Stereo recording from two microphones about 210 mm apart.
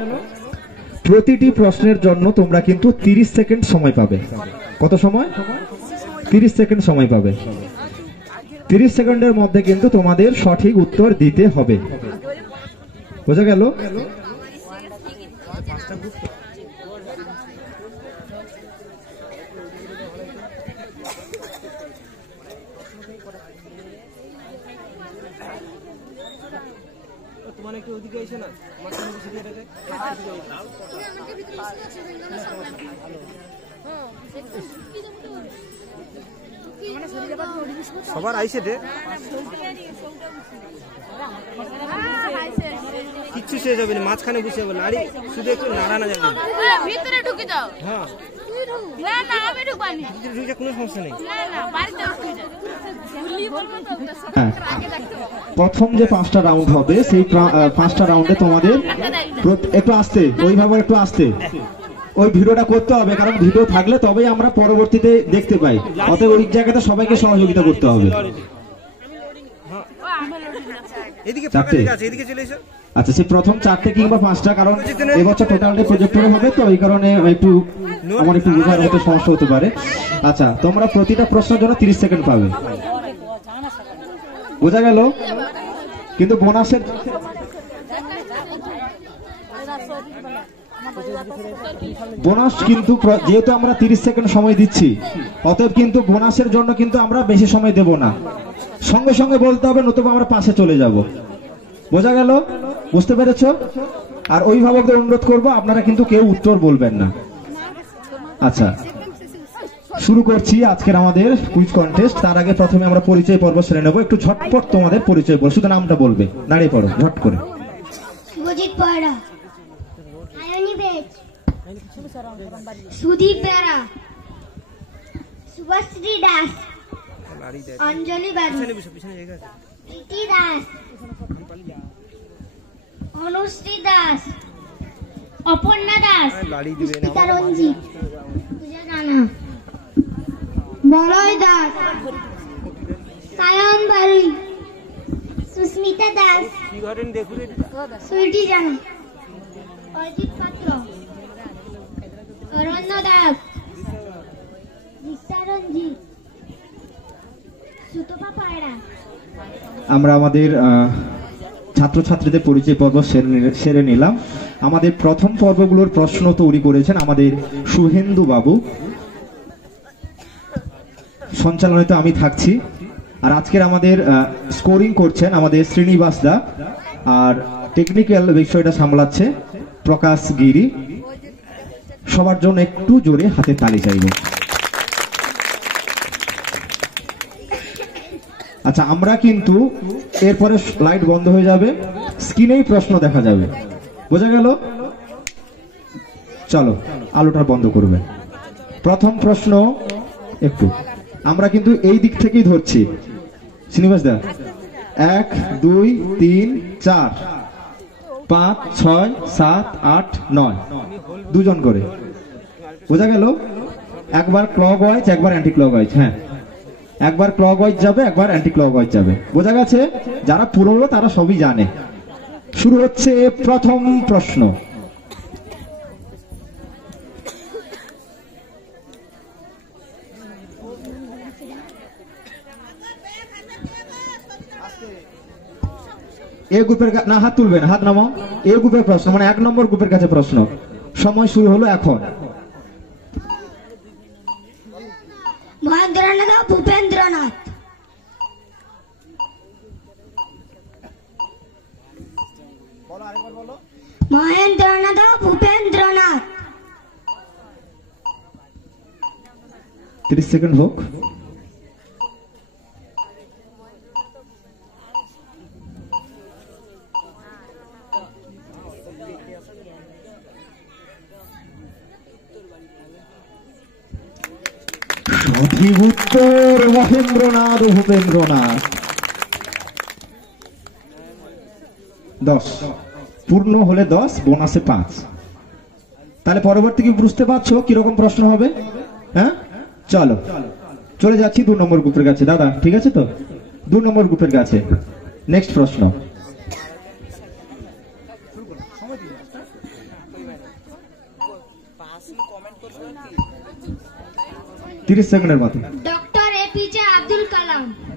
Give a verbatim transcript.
প্রতিটি প্রশ্নের জন্য তোমরা কিন্তু তিরিশ সেকেন্ড সময় পাবে। কত সময়? তিরিশ সেকেন্ড সময় পাবে। তিরিশ সেকেন্ডের মধ্যে কিন্তু তোমাদের সঠিক উত্তর দিতে হবে। বোঝা গেল? তোমার একটু ওদিকে এসে না, আমার সামনে বসে দিয়ে রেখে আমাকে ভিতরে বসে আছে না সমস্যা। হ্যাঁ কি জানতে হবে মানে শরীরে বাদ ওড়ি বিস্কুট সবার আইছে রে কিচ্ছু শেষ হবে না, মাঝখানে বসে হবে নাড়ি শুধু একটু নাড়া না যাবে, ভিতরে ঢুকে যাও। হ্যাঁ না না আমি ঢুকবানি, ঢুকে কোনো সমস্যা নেই। না না বাড়িতে ঢুকে যাও, গুলি বলবো তো ওটা সব আগে রাখতে হবে। প্রথম যে পাঁচটা রাউন্ড হবে সেই পাঁচটা রাউন্ডে তোমাদের একটু আসতে ওইভাবে একটু আসতে ওই ভিডিওটা করতে হবে, কারণ ভিডিও থাকলে তবেই আমরা পরবর্তীতে দেখতে পাই। অতএব ওই জায়গাতে সবাইকে সহযোগিতা করতে হবে। আচ্ছা সেই প্রথম চারটে কিংবা পাঁচটা, কারণ এবছর টোটালটা প্রজেক্টরে হবে তো এই কারণে একটু আমার একটু বোঝার হতে সমস্যা হতে পারে। আচ্ছা তোমরা প্রতিটা প্রশ্নের জন্য তিরিশ সেকেন্ড পাবে। বোঝা গেল? কিন্তু বোনাসের বোনাস কিন্তু যেহেতু আমরা তিরিশ সেকেন্ড সময় দিচ্ছি, অতএব কিন্তু বোনাসের জন্য কিন্তু আমরা বেশি সময় দেব না, সঙ্গে সঙ্গে বলতে হবে, নতুবা আমরা পাশে চলে যাব। বোঝা গেল? বুঝতে পেরেছ? আর অভিভাবকদের অনুরোধ করবো আপনারা কিন্তু কেউ উত্তর বলবেন না। আচ্ছা শুরু করছি আজকের আমাদের কুইজ কন্টেস্ট। তার আগে প্রথমে আমরা পরিচয় পর্ব সেরে নেবো। একটু ঝটপট তোমাদের পরিচয় পড়ো, শুধু নামটা বলবে, দাঁড়িয়ে পড়ো ঝট করে। সুজিত পায়রা, আয়নি বেজ, সুদীপ বেরা, শুভশ্রী দাস, অঞ্জলি বাড়ি, প্রীতি দাস, অনুশ্রী দাস, অপর্ণা দাস, পুষ্পিতা রঞ্জিত, পূজা জানা, বলয় দাস, সায়ন বাড়ি, সুস্মিতা দাস, সুইটি জানা, অজিত পাত্র, অরণ্য দাস, দীক্ষা রঞ্জিত, আমরা আমাদের ছাত্রছাত্রীদের পরিচয় পর্ব সেরে নিলাম। আমাদের প্রথম পর্বগুলোর প্রশ্ন তৈরি করেছেন আমাদের শুভেন্দু বাবু, সঞ্চালনে তো আমি থাকছি। আর আজকের আমাদের স্কোরিং করছেন আমাদের শ্রীনিবাস দা, আর টেকনিক্যাল বিষয়টা সামলাচ্ছে প্রকাশ গিরি। সবার জন্য একটু জোরে হাতে তালি চাইব। আচ্ছা, আমরা কিন্তু এরপরে লাইট বন্ধ হয়ে যাবে, স্ক্রিনেই প্রশ্ন দেখা যাবে, বোঝা গেল? চলো আলোটা বন্ধ করবে। প্রথম প্রশ্ন একটু আমরা কিন্তু এই দিক থেকেই ধরছি। শ্রীনিবাস দা, এক দুই তিন চার পাঁচ ছয় সাত আট নয়, দুজন করে, বোঝা গেল? একবার ক্লক ওয়াইজ, একবার অ্যান্টি ক্লক ওয়াইজ। হ্যাঁ, একবার ক্লক ওয়াইজ যাবে, একবার অ্যান্টি ক্লক ওয়াইজ যাবে, বোঝা গেছে? যারা পুরনো তারা সবই জানে। শুরু হচ্ছে প্রথম প্রশ্ন। এ গ্রুপের না, হাত তুলবেন, হাত নামাও। এ গ্রুপের প্রশ্ন, মানে এক নম্বর গ্রুপের কাছে প্রশ্ন। সময় শুরু হলো এখন। মহেন্দ্রনাথ ভূপেন্দ্রনাথ। মহেন্দ্রনাথ ভূপেন্দ্রনাথ। ত্রিশ সেকেন্ড হোক। সঠিক উত্তর মহেন্দ্রনাথ ভূপেন্দ্রনাথ। দশ পূর্ণ হলে দশ, বোনাসে পাঁচ। তাহলে পরবর্তী কি বুঝতে পারছো কিরকম প্রশ্ন হবে? হ্যাঁ, চলো চলে যাচ্ছি দু নম্বর গ্রুপের কাছে। দাদা ঠিক আছে তো? দু নম্বর গ্রুপের কাছে নেক্সট প্রশ্ন। তিরিশ সেকেন্ডের মতো। Doctor APJ Abdul Kalam.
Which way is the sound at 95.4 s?
45° left (ahead or behind).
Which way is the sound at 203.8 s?
45° left (ahead or behind).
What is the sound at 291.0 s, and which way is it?
A man's voice, 50° left (ahead or behind).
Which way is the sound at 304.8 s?
50° left (ahead or behind).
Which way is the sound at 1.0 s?
45° left (ahead or behind).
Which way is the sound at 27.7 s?
25° right (ahead or behind).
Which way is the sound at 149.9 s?
50° left (ahead or behind).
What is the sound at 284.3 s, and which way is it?
A man's voice, 50° left (ahead or behind).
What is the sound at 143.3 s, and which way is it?
Child singing, 50° left (ahead or behind).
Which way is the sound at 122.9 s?
50° left (ahead or behind).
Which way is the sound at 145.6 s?
45° left (ahead or behind).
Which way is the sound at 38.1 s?
15° right (ahead or behind).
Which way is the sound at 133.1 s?
45° left (ahead or behind).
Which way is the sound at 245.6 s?
50° left (ahead or behind).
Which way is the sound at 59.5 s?
40° left (ahead or behind).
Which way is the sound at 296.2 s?
50° right (ahead or behind).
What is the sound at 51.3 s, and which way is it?
Speech, 5° right (ahead or behind).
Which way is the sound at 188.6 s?
45° left (ahead or behind).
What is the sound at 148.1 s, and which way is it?
A man's voice, 50° left (ahead or behind).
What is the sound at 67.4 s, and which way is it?
A man's voice, 30° left (ahead or behind).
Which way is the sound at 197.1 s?
45° left (ahead or behind).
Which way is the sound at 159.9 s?
50° left (ahead or behind).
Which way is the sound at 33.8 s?
40° right (ahead or behind).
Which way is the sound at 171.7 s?
50° left (ahead or behind).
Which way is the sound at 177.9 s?
50° left (ahead or behind).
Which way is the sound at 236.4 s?
45° left (ahead or behind).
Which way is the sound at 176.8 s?
45° left (ahead or behind).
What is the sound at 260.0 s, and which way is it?
Speech, 50° left (ahead or behind).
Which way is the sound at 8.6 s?
45° left (ahead or behind).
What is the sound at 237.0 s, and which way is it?
Speech, 45° left (ahead or behind).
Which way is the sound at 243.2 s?
50° right (ahead or behind).